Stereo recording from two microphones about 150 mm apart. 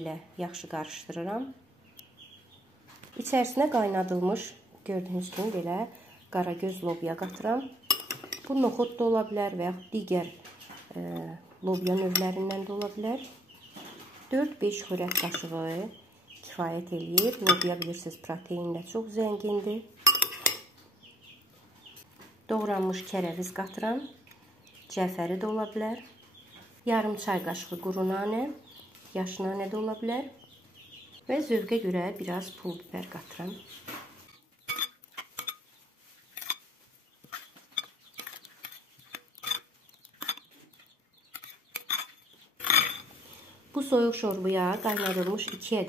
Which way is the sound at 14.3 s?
15° right (ahead or behind).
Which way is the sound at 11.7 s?
20° right (ahead or behind).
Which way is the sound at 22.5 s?
Centre (ahead or behind).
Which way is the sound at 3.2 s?
15° right (ahead or behind).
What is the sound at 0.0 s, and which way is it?
Speech, 5° right (ahead or behind).